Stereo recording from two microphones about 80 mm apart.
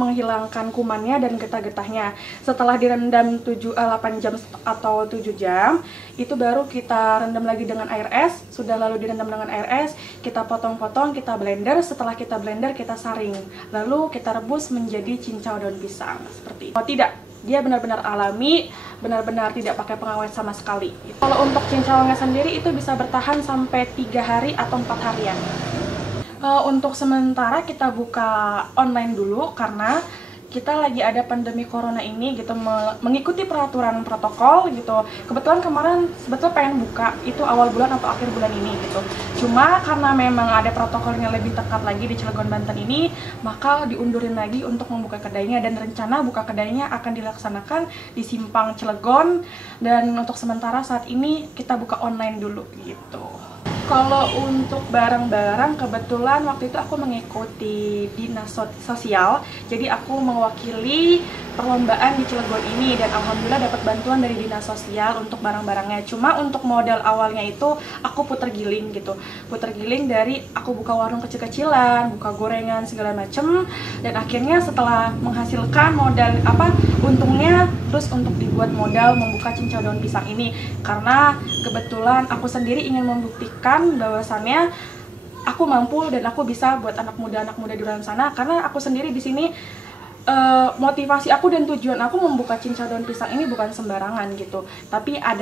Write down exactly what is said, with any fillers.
menghilangkan kumannya dan getah-getahnya. Setelah direndam tujuh, delapan jam atau tujuh jam, itu baru kita rendam lagi dengan air es. Sudah lalu direndam dengan air es, kita potong-potong, kita blender. Setelah kita blender, kita saring. Lalu kita rebus menjadi cincau daun pisang seperti itu. Oh tidak, dia benar-benar alami, benar-benar tidak pakai pengawet sama sekali. Kalau untuk cincaunya sendiri itu bisa bertahan sampai tiga hari atau empat harian. Uh, untuk sementara kita buka online dulu karena kita lagi ada pandemi corona ini gitu, mengikuti peraturan protokol gitu. Kebetulan kemarin sebetulnya pengen buka itu awal bulan atau akhir bulan ini gitu. Cuma karena memang ada protokolnya lebih ketat lagi di Cilegon, Banten ini, maka diundurin lagi untuk membuka kedainya, dan rencana buka kedainya akan dilaksanakan di Simpang Cilegon, dan untuk sementara saat ini kita buka online dulu gitu. Kalau untuk barang-barang, kebetulan waktu itu aku mengikuti dinas sosial, jadi aku mewakili perlombaan di Cilegon ini, dan alhamdulillah dapat bantuan dari dinas sosial untuk barang-barangnya. Cuma untuk modal awalnya itu aku puter giling gitu, puter giling dari aku buka warung kecil-kecilan, buka gorengan segala macem, dan akhirnya setelah menghasilkan modal apa untungnya, terus untuk dibuat modal membuka cincau daun pisang ini, karena kebetulan aku sendiri ingin membuktikan bahwasannya aku mampu dan aku bisa buat anak muda-anak muda di luar sana. Karena aku sendiri di sini uh, motivasi aku dan tujuan aku membuka cincau daun pisang ini bukan sembarangan gitu, tapi ada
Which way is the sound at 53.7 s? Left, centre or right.
Centre.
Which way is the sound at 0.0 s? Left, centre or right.
Centre.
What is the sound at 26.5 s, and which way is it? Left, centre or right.
A woman's voice, centre.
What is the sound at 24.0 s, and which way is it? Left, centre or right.
A woman's voice, centre.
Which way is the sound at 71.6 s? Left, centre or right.
Centre.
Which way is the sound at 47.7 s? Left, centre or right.
Centre.